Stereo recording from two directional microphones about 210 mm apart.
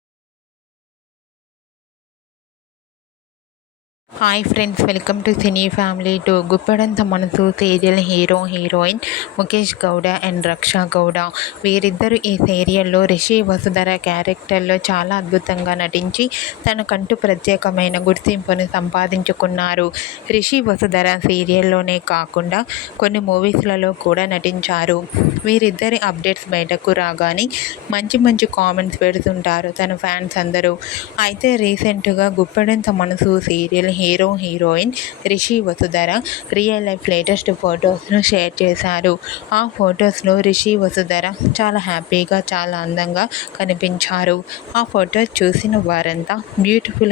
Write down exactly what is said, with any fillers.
Hi friends, welcome to cine family two. Guppedantha మనసు serial hero heroine Mukesh Gowda and రక్షా గౌడ. వీరిద్దరూ ఈ సీరియల్లో రిషి వసుధర క్యారెక్టర్లో చాలా అద్భుతంగా నటించి తనకంటూ ప్రత్యేకమైన గుర్తింపును సంపాదించుకున్నారు. రిషి వసుధర సీరియల్లోనే కాకుండా కొన్ని మూవీస్లలో కూడా నటించారు. వీరిద్దరి అప్డేట్స్ బయటకు రాగానే మంచి మంచి కామెంట్స్ పెడుతుంటారు తన ఫ్యాన్స్ అందరూ. అయితే రీసెంట్గా గుప్పెడంత మనసు serial hero heroine Rishi Vasudhara real life latest ఫొటోస్ను share చేశారు. ఆ ఫొటోస్లో రిషి వసుధర చాలా హ్యాపీగా చాలా అందంగా కనిపించారు. ఆ ఫొటోస్ చూసిన వారంతా బ్యూటిఫుల్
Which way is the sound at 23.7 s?
45° left (ahead or behind).